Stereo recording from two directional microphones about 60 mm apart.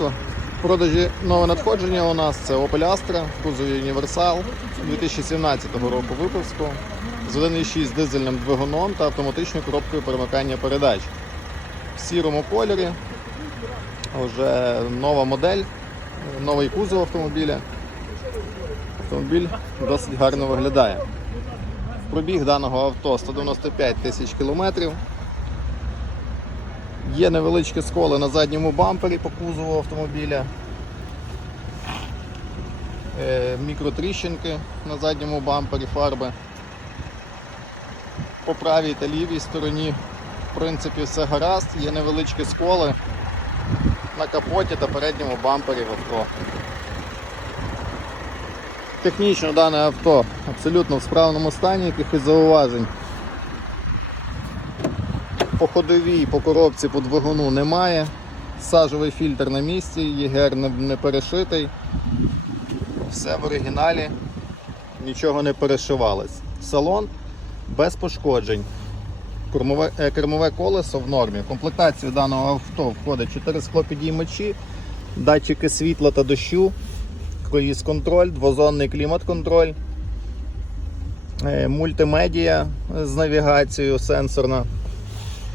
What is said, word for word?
В продажі нове надходження у нас це Opel Astra в кузові універсал дві тисячі сімнадцятого року випуску з один і шість дизельним двигуном та автоматичною коробкою перемикання передач. В сірому кольорі, вже нова модель, новий кузов автомобіля. Автомобіль досить гарно виглядає. Пробіг даного авто сто дев'яносто п'ять тисяч кілометрів. Є невеличкі сколи на задньому бампері по кузову автомобіля, мікротріщинки на задньому бампері фарби. По правій та лівій стороні в принципі все гаразд, є невеличкі сколи на капоті та передньому бампері в авто. Технічно дане авто абсолютно в справному стані, якихось зауважень по ходовій, по коробці, по двигуну немає. Сажовий фільтр на місці, ЄГР не перешитий. Все в оригіналі, нічого не перешивалось. Салон без пошкоджень. Кермове, кермове колесо в нормі. В комплектацію даного авто входить чотири склопідіймачі, датчики світла та дощу, круїз-контроль, двозонний клімат-контроль, мультимедіа з навігацією сенсорна.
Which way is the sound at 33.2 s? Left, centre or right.
Left.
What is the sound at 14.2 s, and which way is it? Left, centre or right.
Speech, centre.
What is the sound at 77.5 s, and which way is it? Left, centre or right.
Speech, left.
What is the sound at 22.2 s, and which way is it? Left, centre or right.
Speech, centre.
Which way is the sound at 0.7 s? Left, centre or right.
Centre.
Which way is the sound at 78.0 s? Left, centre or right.
Left.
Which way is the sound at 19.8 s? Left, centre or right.
Right.